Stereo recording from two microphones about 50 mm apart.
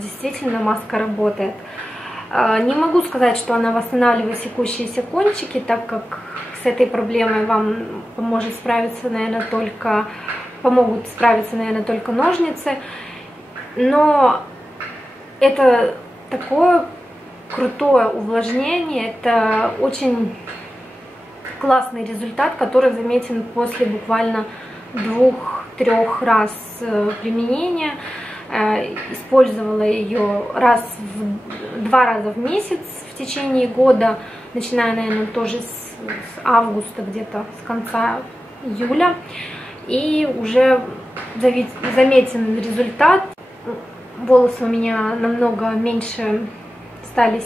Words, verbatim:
Действительно, маска работает. Не могу сказать, что она восстанавливает секущиеся кончики, так как с этой проблемой вам поможет справиться, наверное, только, помогут справиться, наверное, только ножницы. Но это такое крутое увлажнение, это очень классный результат, который заметен после буквально двух-трех раз применения. Использовала ее раз в, два раза в месяц в течение года, начиная, наверное, тоже с, с августа, где-то с конца июля. И уже заметен результат. Волосы у меня намного меньше стали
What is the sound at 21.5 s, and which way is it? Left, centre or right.
A woman's voice, centre.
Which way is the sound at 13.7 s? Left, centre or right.
Centre.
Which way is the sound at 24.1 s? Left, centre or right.
Centre.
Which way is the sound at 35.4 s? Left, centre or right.
Left.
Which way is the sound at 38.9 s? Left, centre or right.
Centre.